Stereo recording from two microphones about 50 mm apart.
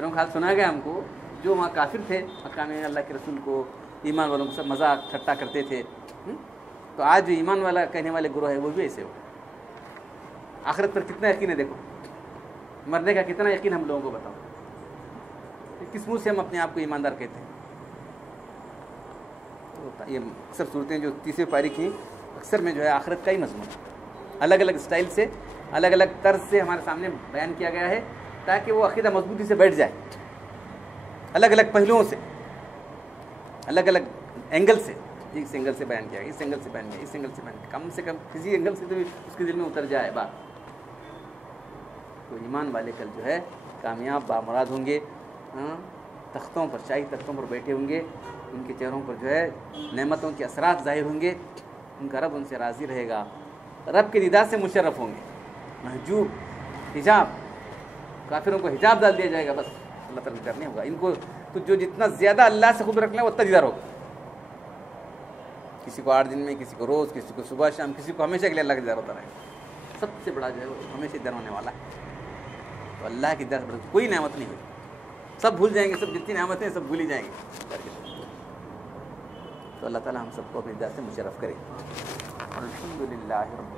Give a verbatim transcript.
ख्याल सुना गया हमको जो वहाँ काफिर थे मक्का में अल्लाह के रसूल को ईमान वालों को सब मजाक ठट्टा करते थे, तो आज जो ईमान वाला कहने वाले गुरोह है वो भी ऐसे हो। आखिरत पर कितना यकीन है, देखो मरने का कितना यकीन हम लोगों को बताओ, किस मुँह से हम अपने आप को ईमानदार कहते हैं। तो ये अक्सर सूरतें जो तीसरी पारी की अक्सर में जो है आखिरत का ही मजमून अलग अलग स्टाइल से अलग अलग तर्ज से हमारे सामने बयान किया गया है ताकि वो अकीदा मजबूती से बैठ जाए, अलग अलग पहलुओं से अलग अलग एंगल से, इस एंगल से बयान किया, इस एंगल से बयान किया, इस एंगल से बयान किया, कम से कम किसी एंगल से तो भी उसके दिल में उतर जाए बात। तो ईमान वाले कल जो है कामयाब बामुराद होंगे, हाँ तख्तों पर शाही तख्तों पर बैठे होंगे, उनके चेहरों पर जो है नेमतों के असरात ज़ाहिर होंगे, उनका रब उनसे राज़ी रहेगा, रब के दीदार से मुशर्रफ होंगे। महजूब हिजाब, काफिरों को हिजाब डाल दिया जाएगा, बस अल्लाह ताला करने होगा इनको। तो जो जितना ज़्यादा अल्लाह से खुद रख लें उतना दीदार होगा। किसी को आठ दिन में, किसी को रोज़, किसी को सुबह शाम, किसी को हमेशा के लिए अल्लाह का दीदार होता रहेगा। सबसे बड़ा जो है वो हमेशा दीदार होने वाला है। तो अल्लाह की दीदार कोई नेमत नहीं हुई, सब भूल जाएंगे, सब जितनी नेमतें हैं सब भूल ही जाएंगे। तो अल्लाह ताला हम सबको अपनी दीदार से मुशर्रफ करे। अल्हम्दुलिल्लाह।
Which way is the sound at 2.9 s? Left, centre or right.
Centre.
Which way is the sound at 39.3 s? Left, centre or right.
Left.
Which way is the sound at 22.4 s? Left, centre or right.
Centre.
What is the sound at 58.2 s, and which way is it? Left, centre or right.
A man's voice, centre.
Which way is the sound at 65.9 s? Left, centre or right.
Centre.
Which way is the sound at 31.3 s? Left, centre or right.
Centre.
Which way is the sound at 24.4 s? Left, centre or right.
Centre.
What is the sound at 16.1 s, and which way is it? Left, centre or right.
A man's voice, centre.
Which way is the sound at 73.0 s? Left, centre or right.
Centre.